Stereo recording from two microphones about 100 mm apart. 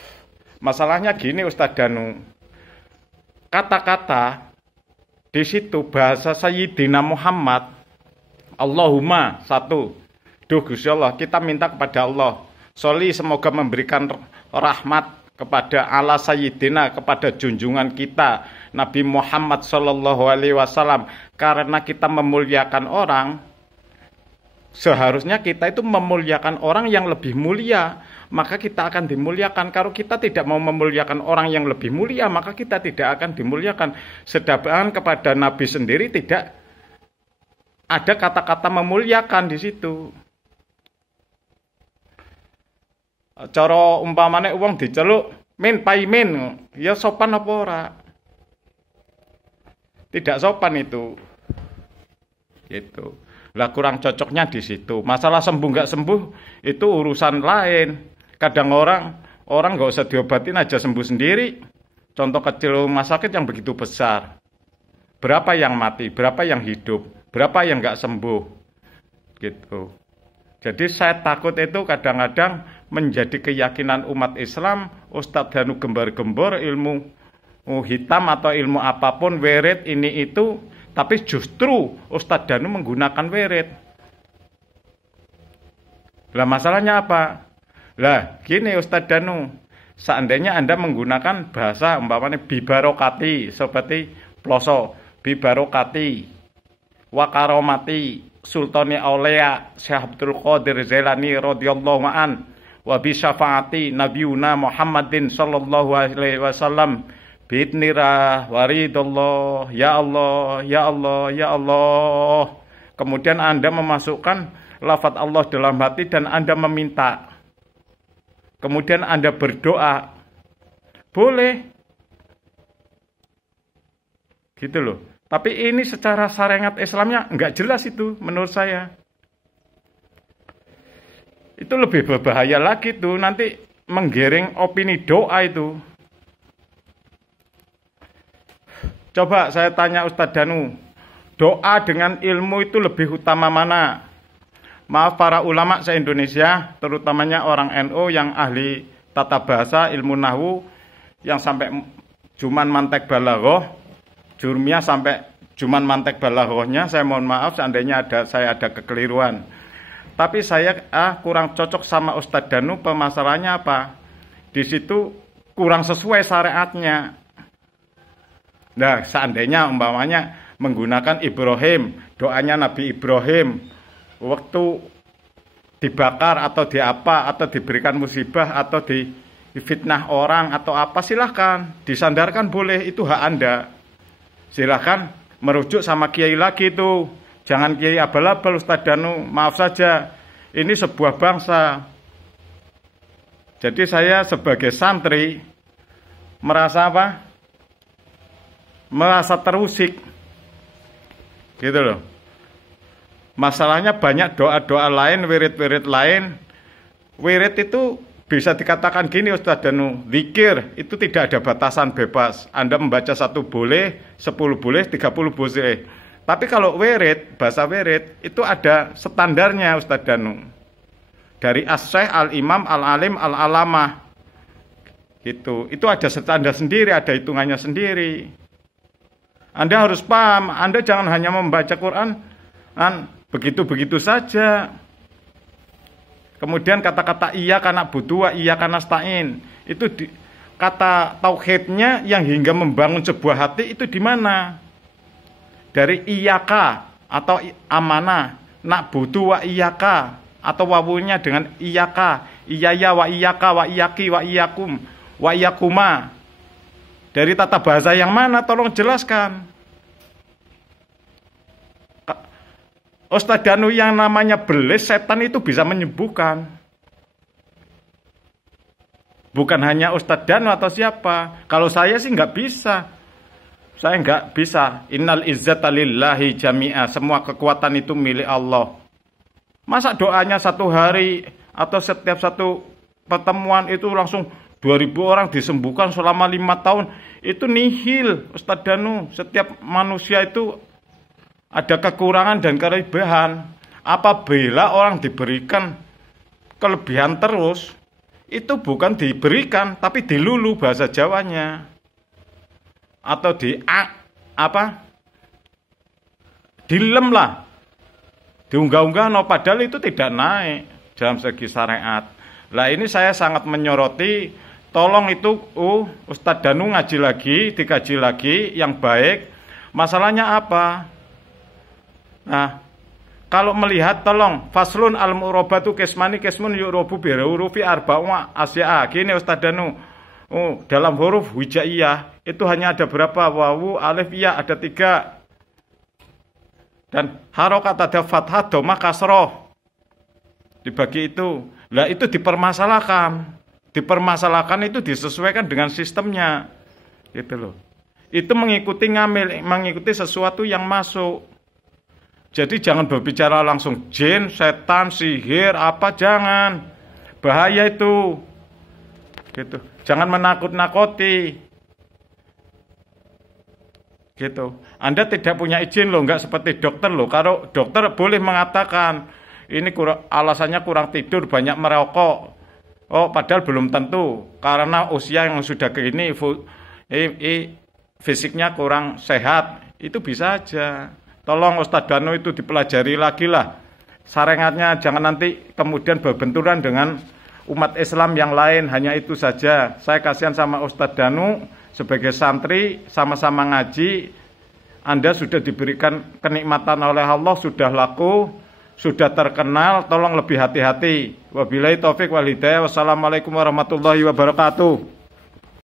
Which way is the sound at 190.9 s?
15° left (ahead or behind).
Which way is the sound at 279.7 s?
15° left (ahead or behind).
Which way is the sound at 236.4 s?
20° left (ahead or behind).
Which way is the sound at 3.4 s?
10° left (ahead or behind).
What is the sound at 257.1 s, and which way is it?
Speech, 10° left (ahead or behind).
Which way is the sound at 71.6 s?
15° left (ahead or behind).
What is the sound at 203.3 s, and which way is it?
A man's voice, 10° left (ahead or behind).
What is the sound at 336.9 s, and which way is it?
A man's voice, 5° left (ahead or behind).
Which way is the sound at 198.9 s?
20° left (ahead or behind).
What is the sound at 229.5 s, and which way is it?
A man's voice, 15° left (ahead or behind).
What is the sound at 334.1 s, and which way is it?
A man's voice, 15° left (ahead or behind).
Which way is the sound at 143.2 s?
15° left (ahead or behind).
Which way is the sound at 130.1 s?
15° left (ahead or behind).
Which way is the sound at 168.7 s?
15° left (ahead or behind).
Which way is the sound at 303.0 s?
10° left (ahead or behind).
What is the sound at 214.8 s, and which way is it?
A man's voice, 10° left (ahead or behind).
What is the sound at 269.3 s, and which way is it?
A man's voice, 15° left (ahead or behind).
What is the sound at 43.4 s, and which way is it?
A man's voice, 5° left (ahead or behind).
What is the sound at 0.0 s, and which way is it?
Speech, 15° left (ahead or behind).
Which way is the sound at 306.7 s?
15° left (ahead or behind).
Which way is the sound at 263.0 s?
10° left (ahead or behind).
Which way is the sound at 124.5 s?
20° left (ahead or behind).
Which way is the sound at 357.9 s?
20° left (ahead or behind).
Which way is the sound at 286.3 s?
15° left (ahead or behind).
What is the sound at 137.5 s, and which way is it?
Speech, 15° left (ahead or behind).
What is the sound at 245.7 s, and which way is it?
Speech, 10° left (ahead or behind).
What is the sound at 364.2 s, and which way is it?
A man's voice, 10° left (ahead or behind).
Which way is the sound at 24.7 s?
5° left (ahead or behind).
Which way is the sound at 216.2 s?
10° left (ahead or behind).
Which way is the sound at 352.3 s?
10° left (ahead or behind).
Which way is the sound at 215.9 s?
20° left (ahead or behind).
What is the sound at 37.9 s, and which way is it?
A man's voice, 15° left (ahead or behind).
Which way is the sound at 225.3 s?
15° left (ahead or behind).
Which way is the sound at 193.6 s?
15° left (ahead or behind).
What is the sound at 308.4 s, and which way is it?
A man's voice, 15° left (ahead or behind).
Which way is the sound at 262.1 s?
10° left (ahead or behind).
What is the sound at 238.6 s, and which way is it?
Speech, 15° left (ahead or behind).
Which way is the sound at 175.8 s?
15° left (ahead or behind).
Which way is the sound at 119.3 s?
20° left (ahead or behind).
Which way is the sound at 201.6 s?
10° left (ahead or behind).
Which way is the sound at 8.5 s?
15° left (ahead or behind).